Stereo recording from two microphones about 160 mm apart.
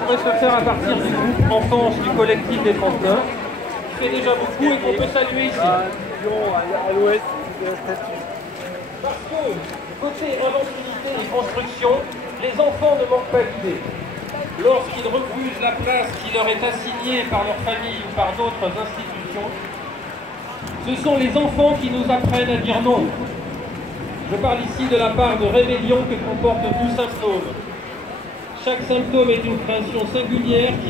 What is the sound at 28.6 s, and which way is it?
A woman's voice, 45° right (ahead or behind).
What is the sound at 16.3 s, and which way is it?
Speech, 30° right (ahead or behind).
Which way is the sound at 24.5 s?
Centre (ahead or behind).